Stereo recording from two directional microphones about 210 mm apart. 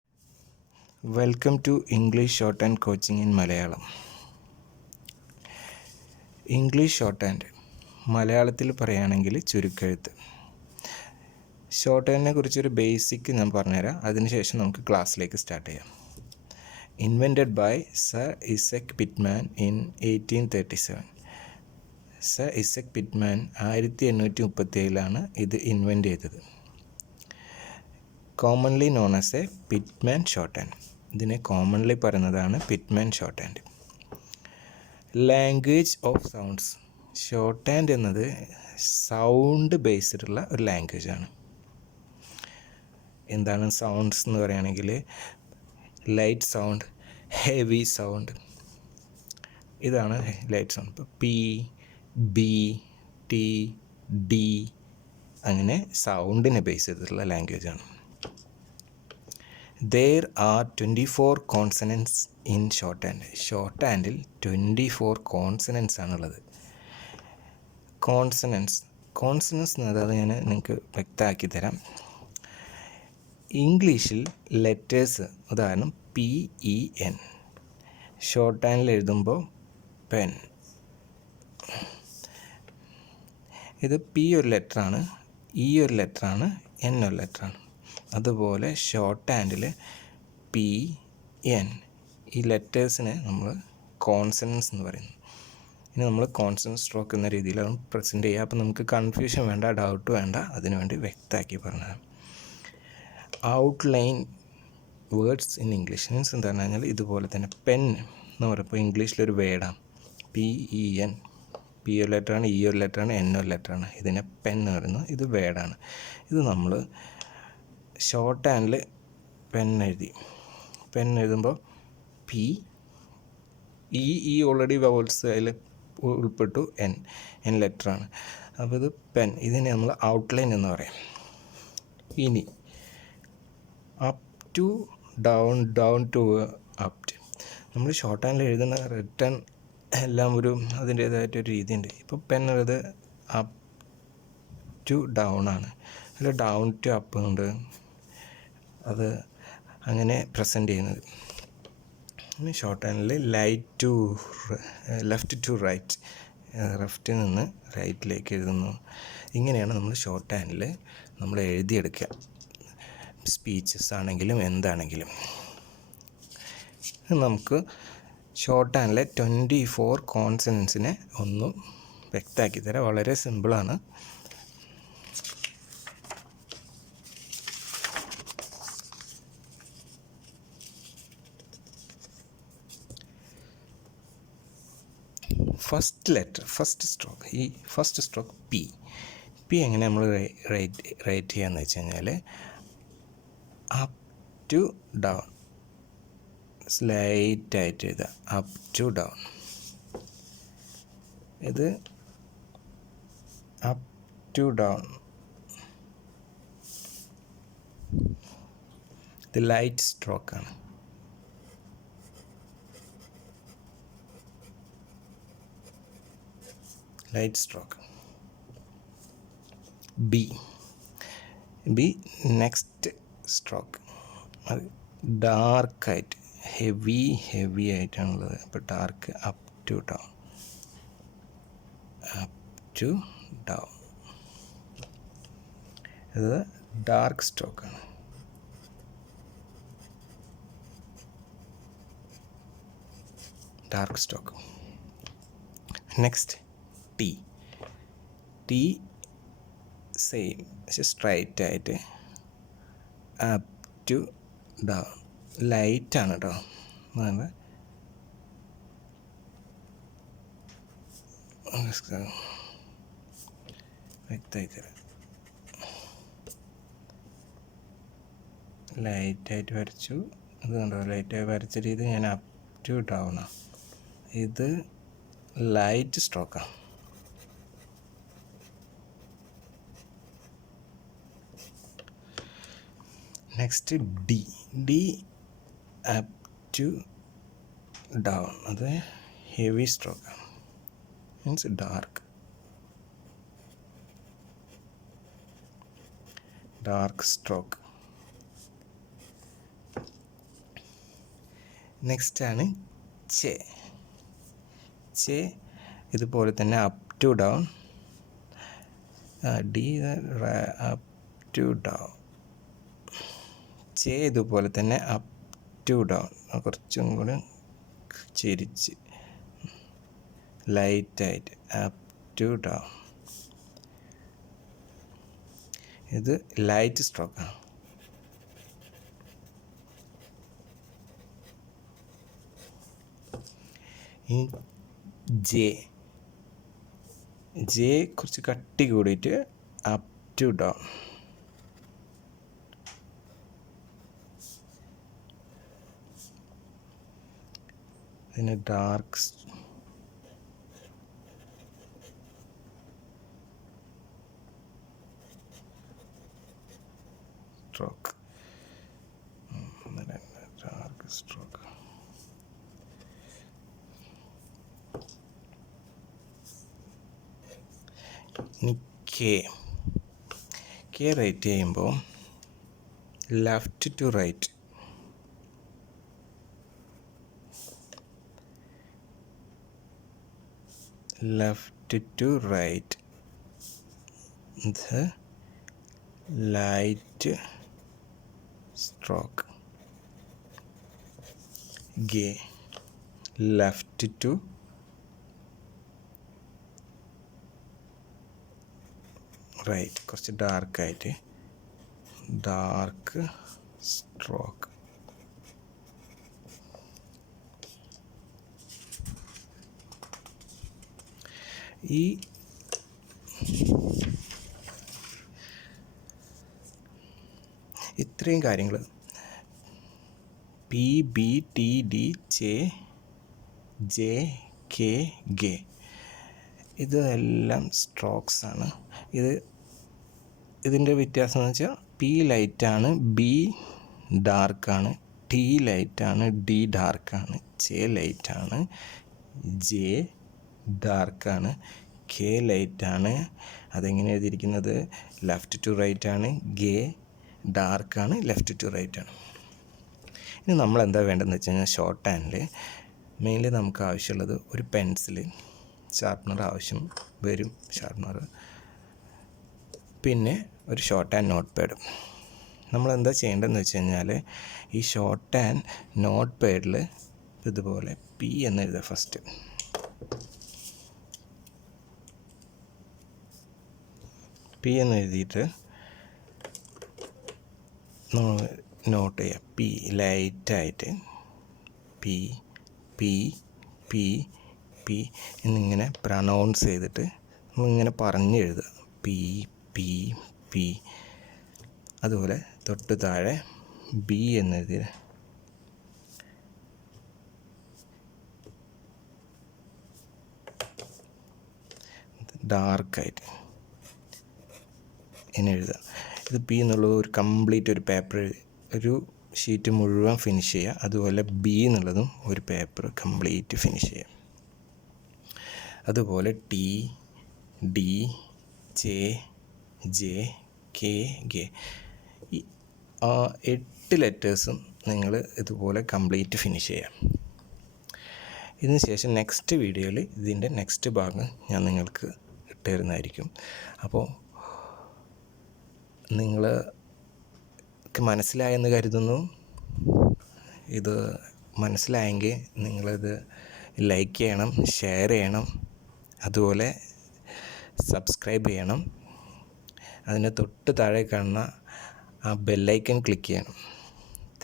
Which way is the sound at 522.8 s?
55° left (ahead or behind).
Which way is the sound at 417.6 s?
50° left (ahead or behind).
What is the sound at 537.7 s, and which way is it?
Speech, 50° left (ahead or behind).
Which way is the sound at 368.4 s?
50° left (ahead or behind).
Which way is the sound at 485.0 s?
50° left (ahead or behind).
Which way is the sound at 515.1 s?
55° left (ahead or behind).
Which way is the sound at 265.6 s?
50° left (ahead or behind).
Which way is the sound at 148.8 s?
55° left (ahead or behind).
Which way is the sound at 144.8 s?
50° left (ahead or behind).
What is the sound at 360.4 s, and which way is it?
Whispering, 45° left (ahead or behind).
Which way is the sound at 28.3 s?
55° left (ahead or behind).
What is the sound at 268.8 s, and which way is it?
Speech, 40° left (ahead or behind).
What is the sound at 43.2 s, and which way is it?
Speech, 50° left (ahead or behind).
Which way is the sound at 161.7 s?
50° left (ahead or behind).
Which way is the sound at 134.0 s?
50° left (ahead or behind).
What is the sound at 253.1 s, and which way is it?
Speech, 50° left (ahead or behind).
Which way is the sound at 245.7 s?
50° left (ahead or behind).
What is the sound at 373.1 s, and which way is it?
Speech, 50° left (ahead or behind).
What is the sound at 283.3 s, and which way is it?
Speech, 45° left (ahead or behind).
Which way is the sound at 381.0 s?
50° left (ahead or behind).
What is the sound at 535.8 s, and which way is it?
Speech, 45° left (ahead or behind).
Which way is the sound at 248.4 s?
50° left (ahead or behind).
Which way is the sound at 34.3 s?
50° left (ahead or behind).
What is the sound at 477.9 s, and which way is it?
Speech, 50° left (ahead or behind).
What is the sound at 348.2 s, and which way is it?
Speech, 50° left (ahead or behind).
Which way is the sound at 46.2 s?
50° left (ahead or behind).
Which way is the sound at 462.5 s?
50° left (ahead or behind).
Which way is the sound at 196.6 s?
45° left (ahead or behind).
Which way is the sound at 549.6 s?
50° left (ahead or behind).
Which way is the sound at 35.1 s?
50° left (ahead or behind).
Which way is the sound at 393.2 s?
45° left (ahead or behind).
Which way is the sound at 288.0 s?
45° left (ahead or behind).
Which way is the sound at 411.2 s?
50° left (ahead or behind).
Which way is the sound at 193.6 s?
45° left (ahead or behind).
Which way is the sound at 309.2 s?
50° left (ahead or behind).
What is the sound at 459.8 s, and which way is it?
Speech, 50° left (ahead or behind).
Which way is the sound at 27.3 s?
50° left (ahead or behind).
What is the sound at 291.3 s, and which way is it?
Speech, 45° left (ahead or behind).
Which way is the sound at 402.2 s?
50° left (ahead or behind).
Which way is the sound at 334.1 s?
50° left (ahead or behind).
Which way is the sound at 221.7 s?
50° left (ahead or behind).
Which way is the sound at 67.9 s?
55° left (ahead or behind).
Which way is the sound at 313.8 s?
45° left (ahead or behind).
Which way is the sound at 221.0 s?
50° left (ahead or behind).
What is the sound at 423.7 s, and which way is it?
Speech, 50° left (ahead or behind).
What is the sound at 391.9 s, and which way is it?
Speech, 50° left (ahead or behind).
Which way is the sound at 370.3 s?
50° left (ahead or behind).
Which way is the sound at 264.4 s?
45° left (ahead or behind).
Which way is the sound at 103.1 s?
50° left (ahead or behind).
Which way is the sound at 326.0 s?
45° left (ahead or behind).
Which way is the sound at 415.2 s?
45° left (ahead or behind).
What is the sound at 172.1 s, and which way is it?
Speech, 55° left (ahead or behind).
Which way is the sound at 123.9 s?
50° left (ahead or behind).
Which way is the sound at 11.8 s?
50° left (ahead or behind).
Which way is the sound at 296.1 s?
50° left (ahead or behind).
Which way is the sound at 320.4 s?
45° left (ahead or behind).